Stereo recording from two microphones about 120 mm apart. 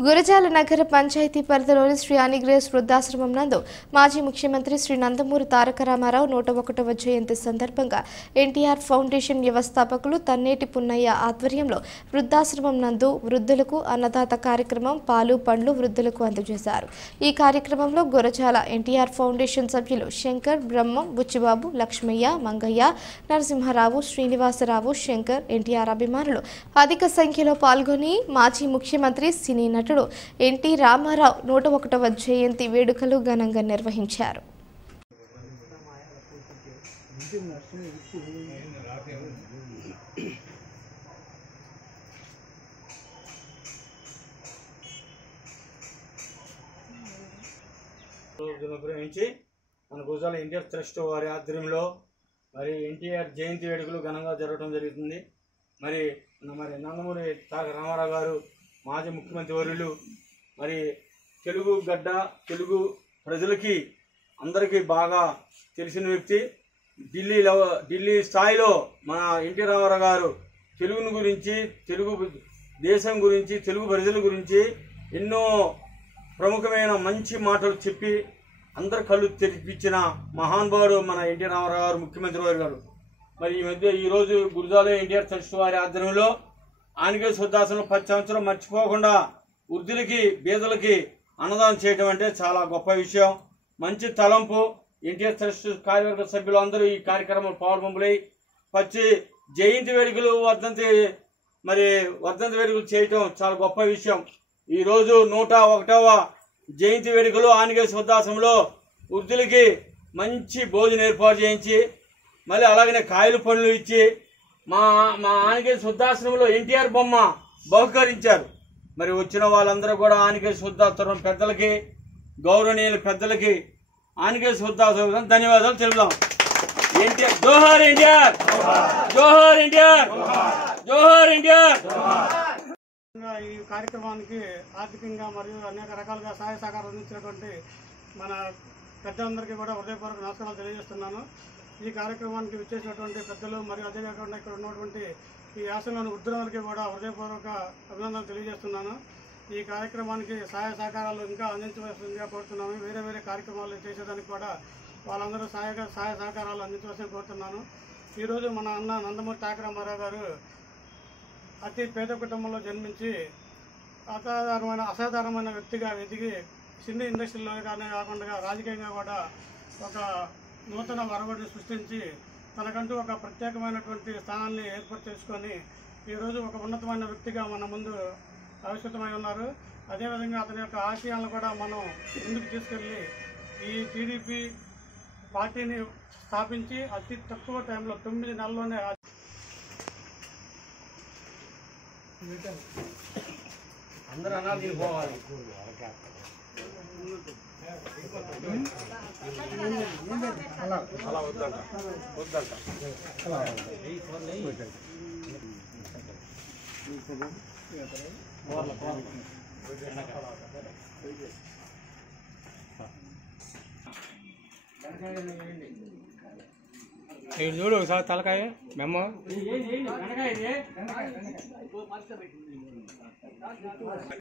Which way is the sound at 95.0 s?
60° left (ahead or behind).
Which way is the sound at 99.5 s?
55° left (ahead or behind).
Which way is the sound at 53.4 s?
25° left (ahead or behind).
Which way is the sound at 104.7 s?
60° left (ahead or behind).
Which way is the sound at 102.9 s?
60° left (ahead or behind).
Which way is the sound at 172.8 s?
Centre (ahead or behind).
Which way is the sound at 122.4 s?
65° left (ahead or behind).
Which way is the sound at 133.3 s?
Centre (ahead or behind).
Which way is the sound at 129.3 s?
50° left (ahead or behind).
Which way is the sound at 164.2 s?
10° right (ahead or behind).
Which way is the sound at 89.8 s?
55° left (ahead or behind).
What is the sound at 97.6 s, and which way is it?
A man's voice, 60° left (ahead or behind).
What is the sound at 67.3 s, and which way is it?
A man's voice, 20° left (ahead or behind).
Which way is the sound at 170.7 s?
Centre (ahead or behind).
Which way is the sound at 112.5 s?
60° left (ahead or behind).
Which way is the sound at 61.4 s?
20° left (ahead or behind).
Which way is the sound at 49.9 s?
30° left (ahead or behind).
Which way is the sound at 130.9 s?
45° left (ahead or behind).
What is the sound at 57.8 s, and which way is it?
A man's voice, 25° left (ahead or behind).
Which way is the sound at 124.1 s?
55° left (ahead or behind).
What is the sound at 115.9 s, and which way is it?
A man's voice, 25° left (ahead or behind).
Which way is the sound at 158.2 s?
5° right (ahead or behind).